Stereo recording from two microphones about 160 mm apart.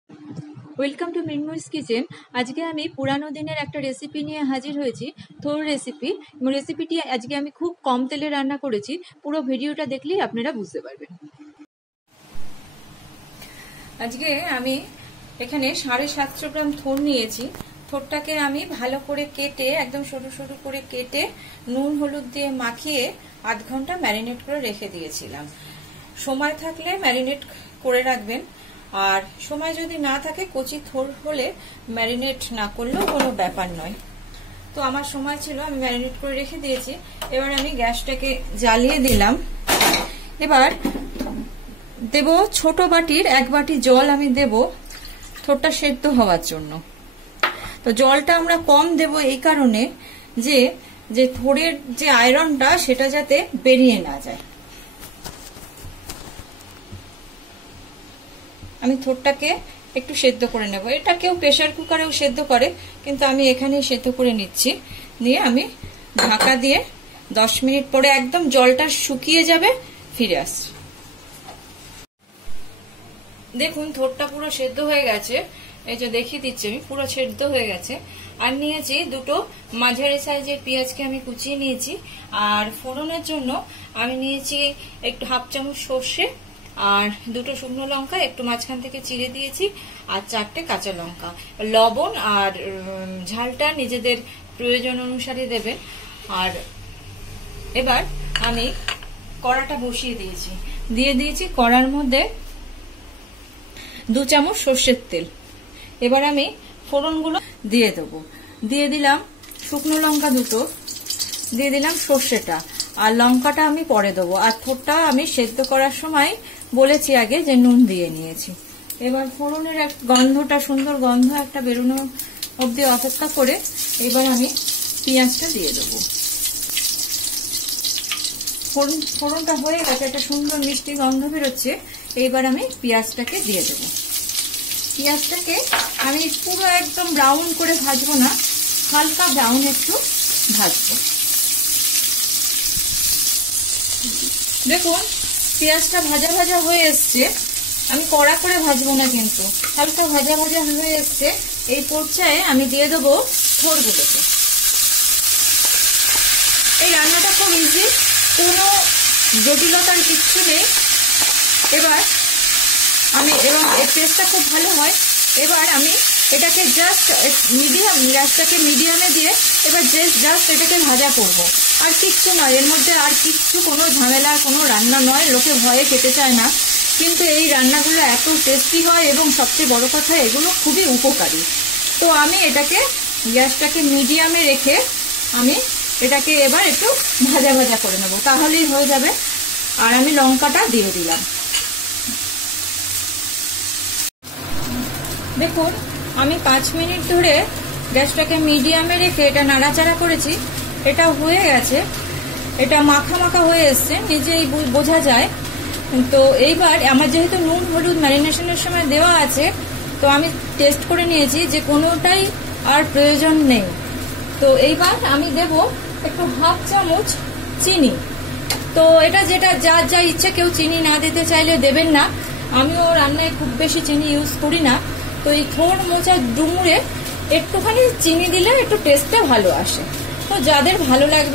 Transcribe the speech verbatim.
Welcome to মিনময়ূরস kitchen. আজকে আমি পুরানো দিনের একটা রেসিপি নিয়ে হাজির হয়েছি, থোর রেসিপি। রেসিপিটি আজকে আমি খুব কম তেলে রান্না করেছি, পুরো ভিডিওটা দেখলেই আপনারা বুঝতে পারবেন। আজকে আমি এখানে সাড়ে সাতশো গ্রাম থোর নিয়েছি। থোরটাকে আমি ভালো করে কেটে, একদম সরু সরু করে কেটে নুন হলুদ দিয়ে মাখিয়ে আধ ঘন্টা ম্যারিনেট করে রেখে দিয়েছিলাম। সময় থাকলে ম্যারিনেট করে রাখবেন, আর সময় যদি না থাকে কচি থোর হলে ম্যারিনেট না করলেও কোনো ব্যাপার নয়। তো আমার সময় ছিল, আমি ম্যারিনেট করে রেখে দিয়েছি। এবার আমি গ্যাসটাকে জ্বালিয়ে দিলাম। এবার দেব ছোট বাটির এক বাটি জল আমি দেব থোরটা সেদ্ধ হওয়ার জন্য। তো জলটা আমরা কম দেব এই কারণে যে যে থোরের যে আয়রনটা সেটা যাতে বেরিয়ে না যায়। আমি থোরটাকে একটু সেদ্ধ করে নেব। এটা কেউ প্রেসার কুকারেও সেদ্ধ করে, কিন্তু আমি এখানে সেদ্ধ করে নিচ্ছি। নিয়ে আমি ঢাকা দিয়ে দশ মিনিট পরে একদম জলটা শুকিয়ে যাবে, ফিরে আসছি। দেখুন থোরটা পুরো সেদ্ধ হয়ে গেছে, এই যে দেখিয়ে দিচ্ছি আমি, পুরো সেদ্ধ হয়ে গেছে। আর নিয়েছি দুটো মাঝারি সাইজের পেঁয়াজকে আমি কুচিয়ে নিয়েছি। আর ফোড়নের জন্য আমি নিয়েছি একটু হাফ চামচ সর্ষে, আর দুটো শুকনো লঙ্কা একটু মাঝখান থেকে চিড়ে দিয়েছি, আর চারটে কাঁচা লঙ্কা। লবণ আর ঝালটা নিজেদের প্রয়োজন অনুসারে দেবেন। আর এবার আমি কড়াটা বসিয়ে দিয়েছি, দিয়ে দিয়েছি কড়ার মধ্যে দু চামচ সর্ষের তেল। এবার আমি ফোড়নগুলো দিয়ে দেবো। দিয়ে দিলাম শুকনো লঙ্কা দুটো, দিয়ে দিলাম সর্ষেটা, আর লঙ্কাটা আমি পরে দেবো। আর থোরটা আমি সেদ্ধ করার সময় বলেছি আগে যে নুন দিয়ে নিয়েছি। এবার ফোড়নের এক গন্ধটা, সুন্দর গন্ধ একটা বেরোনো অবধি অপেক্ষা করে এবার আমি পেঁয়াজটা দিয়ে দেবো। ফোড়নটা হয়ে গেছে, একটা সুন্দর মিষ্টি গন্ধ বেরোচ্ছে। এইবার আমি পেঁয়াজটাকে দিয়ে দেবো। পেঁয়াজটাকে আমি পুরো একদম ব্রাউন করে ভাজবো না, হালকা ব্রাউন একটু ভাজবো। দেখুন পেঁয়াজটা ভাজা ভাজা হয়ে এসছে, আমি কড়া করে ভাজবো না, কিন্তু হালকা ভাজা ভাজা হয়ে এসছে। এই পর্যায়ে আমি দিয়ে দেবো থোরগুলোকে। এই রান্নাটা খুব ইজি, কোনো জটিলতার কিচ্ছু নেই। এবার আমি, এবং এর টেস্টটা খুব ভালো হয়। এবার আমি এটাকে জাস্ট মিডিয়াম, গ্যাসটাকে মিডিয়ামে দিয়ে এবার জাস্ট এটাকে ভাজা করব। আর কিচ্ছু নয় এর মধ্যে, আর কিচ্ছু কোনো ঝামেলা, কোনো রান্না নয়। লোকে ভয়ে খেতে চায় না, কিন্তু এই রান্নাগুলো এত টেস্টি হয়, এবং সবচেয়ে বড় কথা এগুলো খুবই উপকারী। তো আমি এটাকে গ্যাসটাকে মিডিয়ামে রেখে আমি এটাকে এবার একটু ভাজা ভাজা করে নেব, তাহলেই হয়ে যাবে। আর আমি লঙ্কাটা দিয়ে দিলাম। দেখুন আমি পাঁচ মিনিট ধরে গ্যাসটাকে মিডিয়ামে রেখে এটা নাড়াচাড়া করেছি। এটা হয়ে গেছে, এটা মাখা মাখা হয়ে এসছে, নিজেই বোঝা যায়। তো এইবার আমার যেহেতু নুন হলুদ ম্যারিনেশনের সময় দেওয়া আছে, তো আমি টেস্ট করে নিয়েছি যে কোনোটাই আর প্রয়োজন নেই। তো এইবার আমি দেব একটু হাফ চামচ চিনি। তো এটা যেটা যার যা ইচ্ছে, কেউ চিনি না দিতে চাইলে দেবেন না। আমিও রান্নায় খুব বেশি চিনি ইউজ করি না। তো এই থোর মোচা ডুমুরে একটুখানি চিনি দিলে একটু টেস্টটা ভালো আসে। তো যাদের ভালো লাগবে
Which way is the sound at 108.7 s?
55° left (ahead or behind).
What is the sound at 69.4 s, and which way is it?
A woman's voice, 70° right (ahead or behind).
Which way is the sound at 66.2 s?
85° right.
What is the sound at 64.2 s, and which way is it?
Speech, 50° right (ahead or behind).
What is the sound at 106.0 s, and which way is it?
A woman's voice, 55° right (ahead or behind).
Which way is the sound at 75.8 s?
65° right (ahead or behind).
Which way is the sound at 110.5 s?
65° left (ahead or behind).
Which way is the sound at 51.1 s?
85° right.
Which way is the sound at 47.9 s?
90° right.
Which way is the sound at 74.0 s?
50° right (ahead or behind).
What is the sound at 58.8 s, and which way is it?
Speech, 90° right.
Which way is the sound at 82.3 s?
40° right (ahead or behind).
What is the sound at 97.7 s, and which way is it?
A woman's voice, 60° right (ahead or behind).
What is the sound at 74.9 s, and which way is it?
A woman's voice, 75° right (ahead or behind).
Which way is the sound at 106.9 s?
35° right (ahead or behind).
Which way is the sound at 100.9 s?
90° right.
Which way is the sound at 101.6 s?
35° right (ahead or behind).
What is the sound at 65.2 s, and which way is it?
A woman's voice, 70° right (ahead or behind).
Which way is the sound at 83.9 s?
55° right (ahead or behind).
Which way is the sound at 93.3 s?
50° right (ahead or behind).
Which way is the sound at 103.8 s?
90° right.